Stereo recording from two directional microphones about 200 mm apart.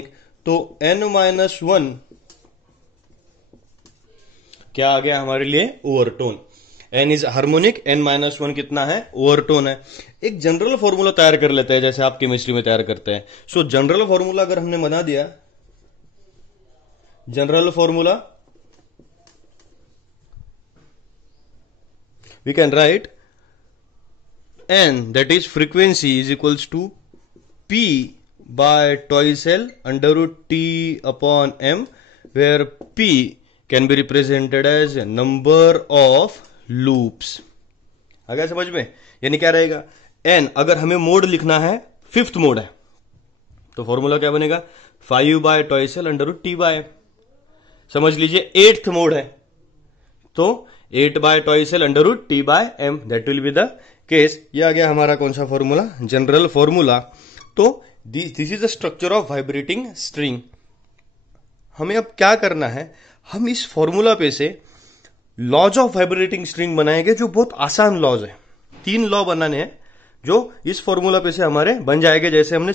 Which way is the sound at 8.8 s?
20° left (ahead or behind).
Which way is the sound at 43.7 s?
20° left (ahead or behind).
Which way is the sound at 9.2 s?
45° left (ahead or behind).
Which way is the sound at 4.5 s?
25° left (ahead or behind).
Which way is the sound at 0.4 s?
55° left (ahead or behind).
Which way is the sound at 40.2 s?
35° left (ahead or behind).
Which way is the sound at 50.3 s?
25° left (ahead or behind).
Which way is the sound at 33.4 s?
35° left (ahead or behind).